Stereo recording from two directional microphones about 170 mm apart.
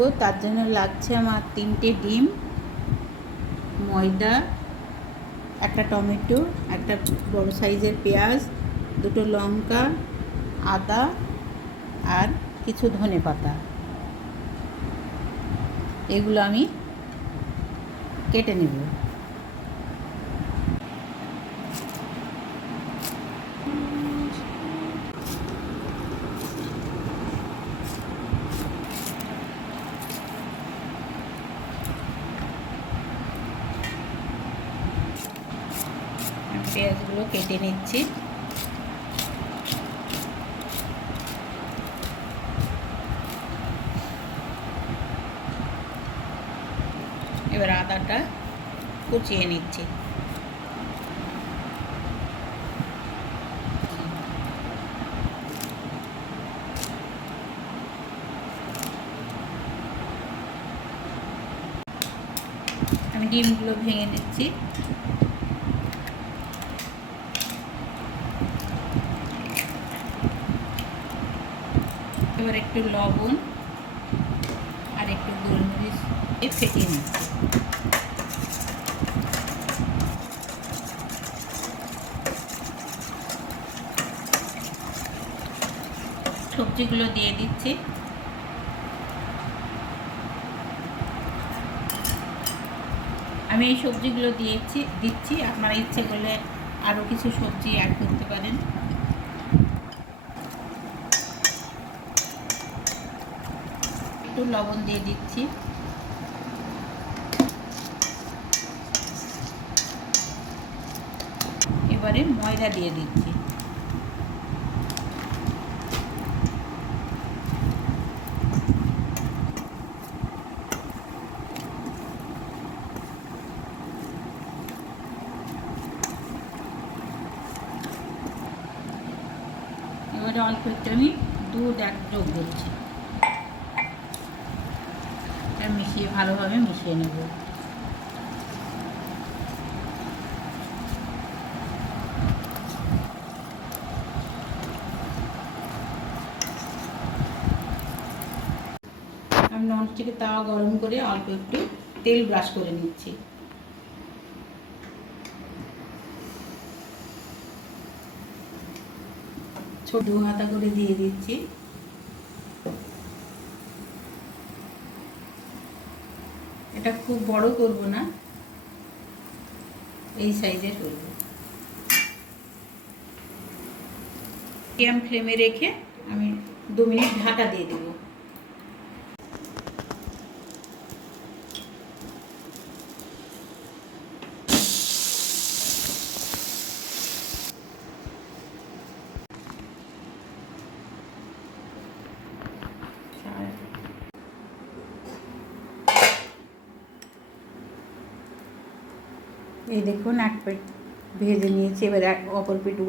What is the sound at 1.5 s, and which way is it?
A woman's voice, 55° right (ahead or behind).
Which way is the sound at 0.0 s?
15° right (ahead or behind).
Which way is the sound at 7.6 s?
20° right (ahead or behind).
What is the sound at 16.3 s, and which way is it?
A woman's voice, 15° right (ahead or behind).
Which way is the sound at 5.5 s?
20° right (ahead or behind).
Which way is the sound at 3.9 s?
30° right (ahead or behind).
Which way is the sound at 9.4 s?
20° right (ahead or behind).